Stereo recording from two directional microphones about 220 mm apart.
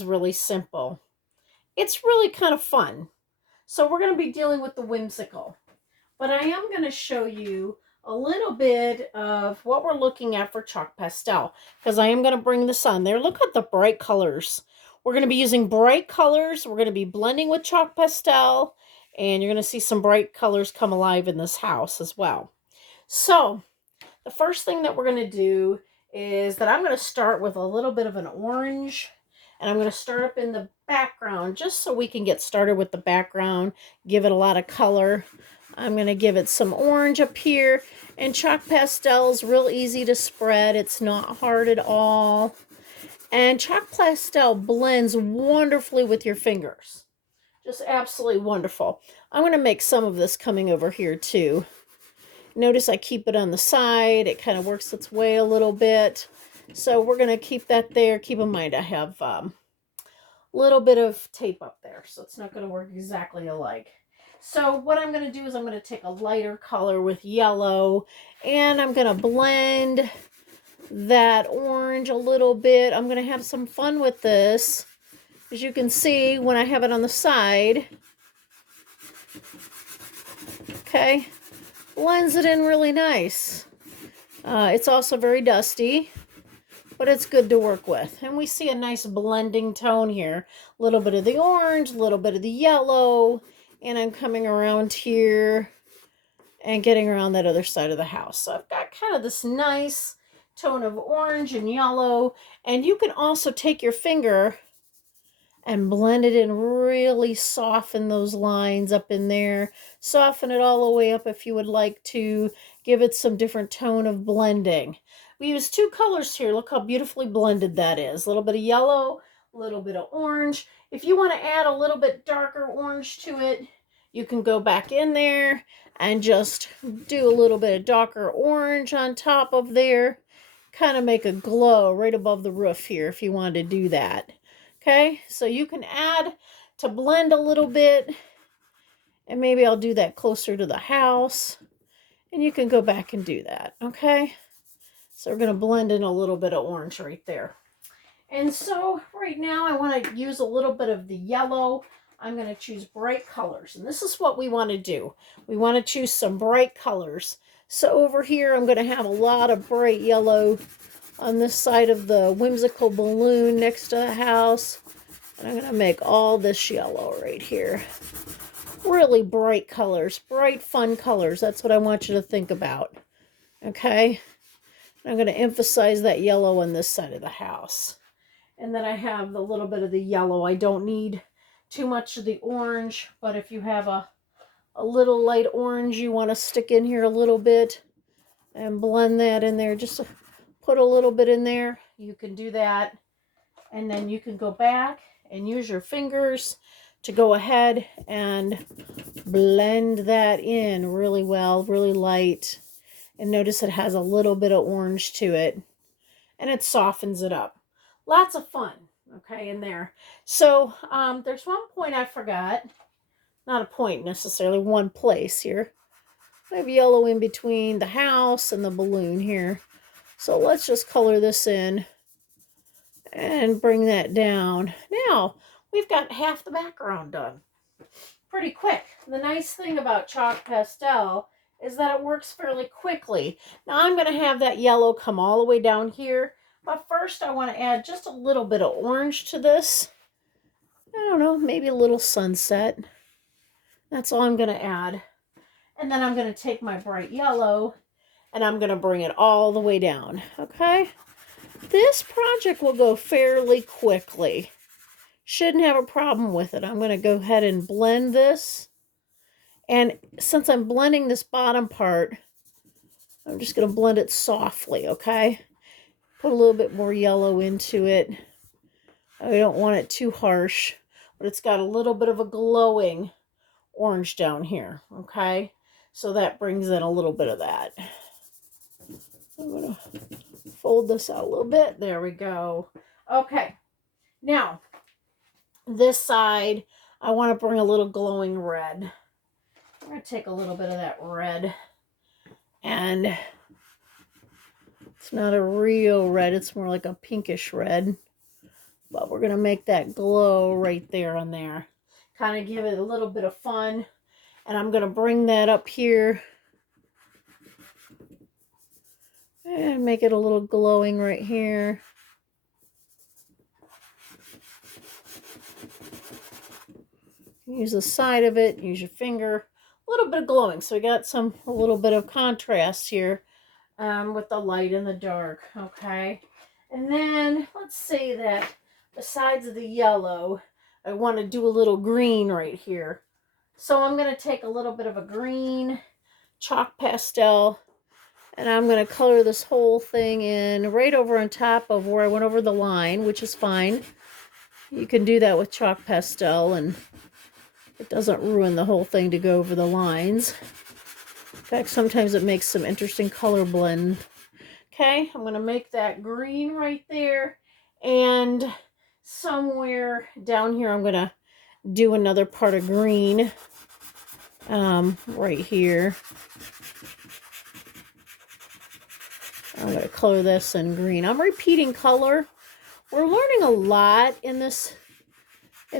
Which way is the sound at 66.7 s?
25° left (ahead or behind).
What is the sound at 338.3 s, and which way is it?
Speech, 45° left (ahead or behind).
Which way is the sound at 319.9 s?
20° left (ahead or behind).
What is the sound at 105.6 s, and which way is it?
Speech, 40° left (ahead or behind).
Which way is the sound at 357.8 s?
25° left (ahead or behind).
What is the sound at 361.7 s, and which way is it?
Speech, 45° left (ahead or behind).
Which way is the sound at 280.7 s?
40° left (ahead or behind).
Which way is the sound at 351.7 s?
45° left (ahead or behind).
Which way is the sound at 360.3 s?
20° left (ahead or behind).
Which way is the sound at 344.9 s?
45° left (ahead or behind).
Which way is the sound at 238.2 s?
25° left (ahead or behind).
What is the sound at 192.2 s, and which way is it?
A woman's voice, 20° left (ahead or behind).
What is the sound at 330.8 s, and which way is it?
Speech, 15° left (ahead or behind).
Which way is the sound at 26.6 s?
20° left (ahead or behind).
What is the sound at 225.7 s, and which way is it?
A woman's voice, 25° left (ahead or behind).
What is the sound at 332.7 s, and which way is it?
A woman's voice, 20° left (ahead or behind).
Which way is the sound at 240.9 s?
45° left (ahead or behind).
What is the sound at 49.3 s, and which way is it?
Speech, 50° left (ahead or behind).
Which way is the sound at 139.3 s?
40° left (ahead or behind).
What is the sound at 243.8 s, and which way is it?
Speech, 45° left (ahead or behind).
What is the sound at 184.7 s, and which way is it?
Speech, 20° left (ahead or behind).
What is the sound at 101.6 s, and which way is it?
Speech, 25° left (ahead or behind).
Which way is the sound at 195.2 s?
20° left (ahead or behind).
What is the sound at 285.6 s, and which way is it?
A woman's voice, 20° left (ahead or behind).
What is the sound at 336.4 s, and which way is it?
Speech, 25° left (ahead or behind).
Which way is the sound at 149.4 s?
20° left (ahead or behind).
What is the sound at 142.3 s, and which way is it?
Speech, 45° left (ahead or behind).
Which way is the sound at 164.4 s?
45° left (ahead or behind).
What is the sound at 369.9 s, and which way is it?
Speech, 50° left (ahead or behind).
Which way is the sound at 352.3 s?
45° left (ahead or behind).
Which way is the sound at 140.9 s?
40° left (ahead or behind).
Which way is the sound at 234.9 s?
35° left (ahead or behind).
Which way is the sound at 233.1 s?
25° left (ahead or behind).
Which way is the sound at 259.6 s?
40° left (ahead or behind).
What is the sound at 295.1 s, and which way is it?
Speech, 40° left (ahead or behind).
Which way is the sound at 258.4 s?
40° left (ahead or behind).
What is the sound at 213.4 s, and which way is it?
Speech, 20° left (ahead or behind).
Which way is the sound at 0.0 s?
30° left (ahead or behind).